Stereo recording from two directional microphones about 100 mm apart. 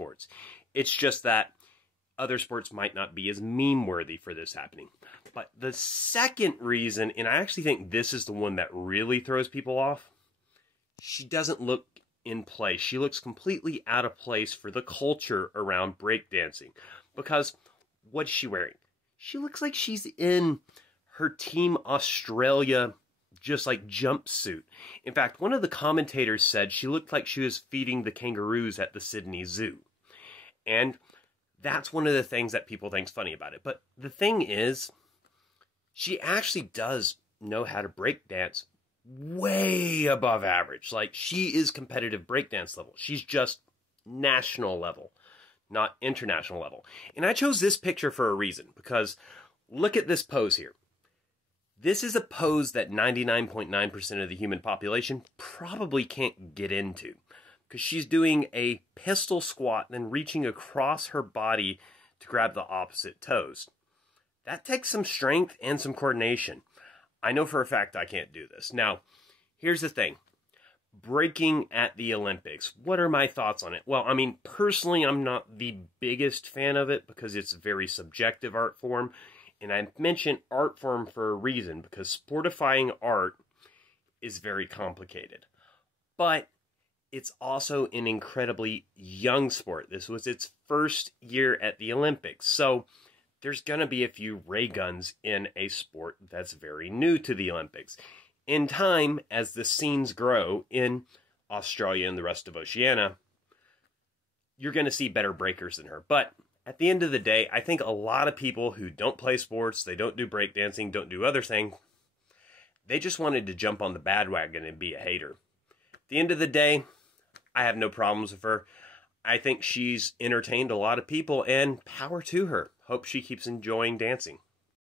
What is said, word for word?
sports. It's just that other sports might not be as meme-worthy for this happening. But the second reason, and I actually think this is the one that really throws people off, she doesn't look in place. She looks completely out of place for the culture around breakdancing. Because what's she wearing? She looks like she's in her Team Australia just like jumpsuit. In fact, one of the commentators said she looked like she was feeding the kangaroos at the Sydney Zoo. And that's one of the things that people think's funny about it. But the thing is, she actually does know how to break dance way above average. Like, she is competitive breakdance level. She's just national level, not international level. And I chose this picture for a reason, because look at this pose here. This is a pose that ninety-nine point nine percent of the human population probably can't get into, because she's doing a pistol squat, then reaching across her body to grab the opposite toes. That takes some strength and some coordination. I know for a fact I can't do this. Now, here's the thing. Breaking at the Olympics. What are my thoughts on it? Well, I mean, personally, I'm not the biggest fan of it because it's a very subjective art form. And I mention art form for a reason, because sportifying art is very complicated. But it's also an incredibly young sport. This was its first year at the Olympics. So there's going to be a few ray guns in a sport that's very new to the Olympics. In time, as the scenes grow in Australia and the rest of Oceania, you're going to see better breakers than her. But at the end of the day, I think a lot of people who don't play sports, they don't do breakdancing, don't do other things, they just wanted to jump on the bandwagon and be a hater. At the end of the day, I have no problems with her. I think she's entertained a lot of people, and power to her. Hope she keeps enjoying dancing.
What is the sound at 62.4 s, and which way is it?
Speech, 10° left (ahead or behind).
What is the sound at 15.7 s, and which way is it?
Speech, 15° left (ahead or behind).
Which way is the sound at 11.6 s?
10° left (ahead or behind).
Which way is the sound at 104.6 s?
10° left (ahead or behind).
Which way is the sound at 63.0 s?
20° left (ahead or behind).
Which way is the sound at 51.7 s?
5° left (ahead or behind).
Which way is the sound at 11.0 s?
35° left (ahead or behind).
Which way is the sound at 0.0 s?
20° left (ahead or behind).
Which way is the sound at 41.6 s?
10° left (ahead or behind).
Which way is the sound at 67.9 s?
5° left (ahead or behind).